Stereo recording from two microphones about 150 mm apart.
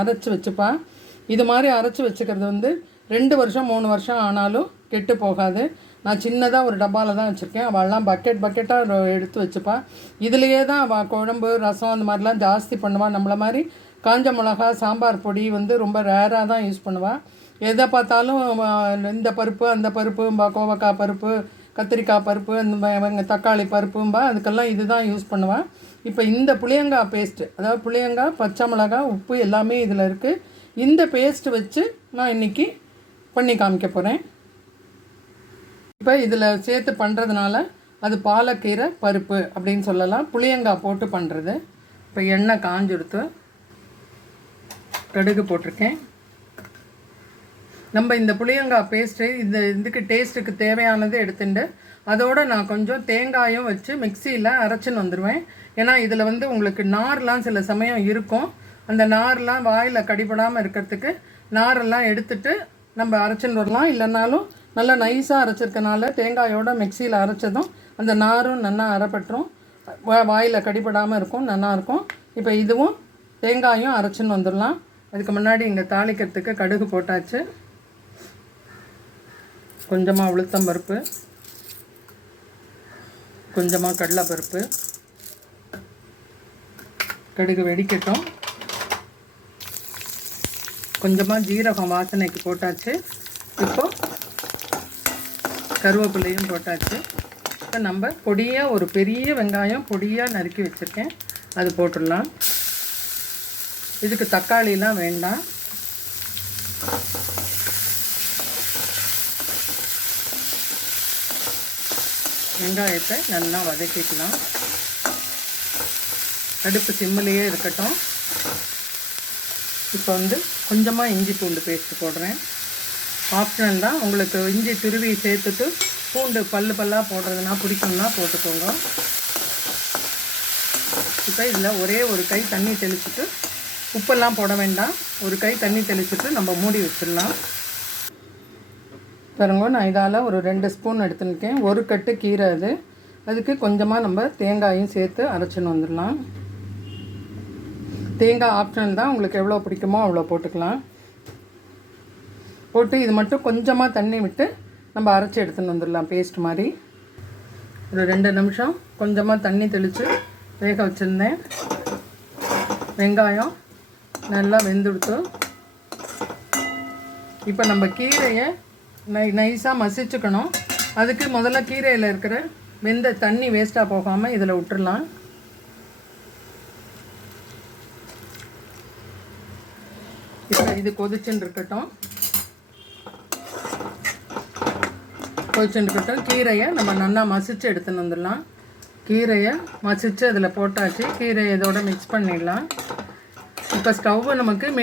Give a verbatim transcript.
அரைச்சி வச்சுப்பா. இது மாதிரி அரைச்சி வச்சுக்கிறது வந்து ரெண்டு வருஷம் மூணு வருஷம் ஆனாலும் கெட்டு போகாது. நான் சின்னதாக ஒரு டப்பாவில் தான் வச்சுருக்கேன். அவள்லாம் பக்கெட் பக்கெட்டாக எடுத்து வச்சுப்பா. இதுலேயே தான் அவள் குழம்பு ரசம் அந்த மாதிரிலாம் ஜாஸ்தி பண்ணுவாள். நம்மளை மாதிரி காஞ்ச மிளகா சாம்பார் பொடி வந்து ரொம்ப ரேராக தான் யூஸ் பண்ணுவாள். எதை பார்த்தாலும் இந்த பருப்பு அந்த பருப்பு, கோவக்காய் பருப்பு, கத்திரிக்காய் பருப்பு, இந்த தக்காளி பருப்பும்பா அதுக்கெல்லாம் இது தான் யூஸ் பண்ணுவாள். இப்போ இந்த புளியங்காய் பேஸ்ட்டு, அதாவது புளியங்காய், பச்சை மிளகாய், உப்பு எல்லாமே இதில் இருக்குது. இந்த பேஸ்ட்டு வச்சு நான் இன்றைக்கி பண்ணி காமிக்க போகிறேன். இப்போ இதில் சேர்த்து பண்ணுறதுனால அது பாலக்கீரை பருப்பு அப்படின்னு சொல்லலாம். புளியங்காய் போட்டு பண்ணுறது. இப்போ எண்ணெய் காஞ்செடுத்து கடுகு போட்டிருக்கேன். நம்ம இந்த புளியங்காய் பேஸ்ட்டு இந்த இதுக்கு டேஸ்ட்டுக்கு தேவையானது எடுத்துட்டு அதோடு நான் கொஞ்சம் தேங்காயும் வச்சு மிக்சியில் அரைச்சின்னு வந்துடுவேன். ஏன்னா இதில் வந்து உங்களுக்கு நார்லாம் சில சமயம் இருக்கும். அந்த நார்லாம் வாயில் கடிபடாமல் இருக்கிறதுக்கு நாரெல்லாம் எடுத்துட்டு நம்ம அரைச்சின்னு வரலாம். இல்லைனாலும் நல்லா நைஸாக அரைச்சிருக்கனால தேங்காயோட மிக்சியில் அரைச்சதும் அந்த நாரும் நல்லா அரைப்பட்டுரும், வாயில் கடிபடாமல் இருக்கும், நல்லாயிருக்கும். இப்போ இதுவும் தேங்காயும் அரைச்சின்னு வந்துடலாம். அதுக்கு முன்னாடி இங்கே தாளிக்கிறதுக்கு கடுகு போட்டாச்சு. கொஞ்சமாக உளுத்தம்பருப்பு, கொஞ்சமாக கடலைப்பருப்பு. கடுகு வெடிக்கட்டும். கொஞ்சமாக ஜீரகம் வாசனைக்கு போட்டாச்சு. இப்போது கருவேப்பிலையும் போட்டாச்சு. இப்போ நம்ம பொடியாக ஒரு பெரிய வெங்காயம் பொடியாக நறுக்கி வச்சுருக்கேன், அது போட்டுடலாம். இதுக்கு தக்காளிலாம் வேண்டாம். வெங்காயத்தை நல்லா வதக்கிக்கலாம். அடுப்பு சிம்மிலேயே இருக்கட்டும். இப்போ வந்து கொஞ்சமாக இஞ்சி பூண்டு பேஸ்ட்டு போடுறேன். ஆப்ஷனல் தான், உங்களுக்கு இஞ்சி துருவி சேர்த்துட்டு பூண்டு பல்லு பல்லாக போடுறதுனா பிடிக்கும்னா போட்டுக்கோங்க. இப்போ இதில் ஒரே ஒரு கை தண்ணி தெளிச்சுட்டு, உப்பெல்லாம் போட வேண்டாம், ஒரு கை தண்ணி தெளிச்சுட்டு நம்ம மூடி வச்சிடலாம். பாருங்க, நான் இதால் ஒரு ரெண்டு ஸ்பூன் எடுத்துருக்கேன். ஒரு கட்டு கீரை அது. அதுக்கு கொஞ்சமாக நம்ம தேங்காயும் சேர்த்து அரைச்சின்னு வந்துடலாம். தேங்காய் ஆப்ஷனல் தான், உங்களுக்கு எவ்வளோ பிடிக்குமோ அவ்வளோ போட்டுக்கலாம். போட்டு இது மட்டும் கொஞ்சமாக தண்ணி விட்டு நம்ம அரைச்சி எடுத்துன்னு வந்துடலாம் பேஸ்ட் மாதிரி. ஒரு ரெண்டு நிமிஷம் கொஞ்சமாக தண்ணி தெளித்து வேக வச்சுருந்தேன். வெங்காயம் நல்லா வெந்துடுத்து. இப்போ நம்ம கீரையை நை நைஸாக மசிச்சுக்கணும். அதுக்கு முதல்ல கீரையில் இருக்கிற வெந்த தண்ணி வேஸ்ட்டாக போகாமல் இதில் விட்டுடலாம். இப்போ இது கொதிச்சுன்னு இருக்கட்டும். கொதிச்சுன்னு இருக்கட்டும். கீரையை நம்ம நல்லா மசிச்சு எடுத்துன்னு வந்துடலாம். கீரையை மசிச்சு அதில் போட்டாச்சு. கீரையை இதோட மிக்ஸ் பண்ணிடலாம். இப்போ ஸ்டவ்வை நமக்கு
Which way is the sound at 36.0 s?
25° right (ahead or behind).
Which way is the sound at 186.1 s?
25° right (ahead or behind).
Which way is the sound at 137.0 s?
5° right (ahead or behind).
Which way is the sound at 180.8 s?
15° right (ahead or behind).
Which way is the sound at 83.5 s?
Centre (ahead or behind).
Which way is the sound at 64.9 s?
25° right (ahead or behind).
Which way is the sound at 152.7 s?
20° right (ahead or behind).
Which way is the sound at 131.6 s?
10° right (ahead or behind).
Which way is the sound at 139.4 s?
20° right (ahead or behind).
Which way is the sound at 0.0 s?
35° right (ahead or behind).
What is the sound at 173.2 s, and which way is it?
Speech, 25° right (ahead or behind).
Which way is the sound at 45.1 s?
10° right (ahead or behind).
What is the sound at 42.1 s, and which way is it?
Speech, 20° right (ahead or behind).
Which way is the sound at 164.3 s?
25° right (ahead or behind).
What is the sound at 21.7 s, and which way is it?
Speech, 30° right (ahead or behind).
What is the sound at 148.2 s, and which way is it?
Speech, 20° right (ahead or behind).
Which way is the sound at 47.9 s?
15° right (ahead or behind).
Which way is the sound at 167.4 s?
25° right (ahead or behind).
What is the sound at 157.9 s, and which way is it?
Speech, 20° right (ahead or behind).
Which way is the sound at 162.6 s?
20° right (ahead or behind).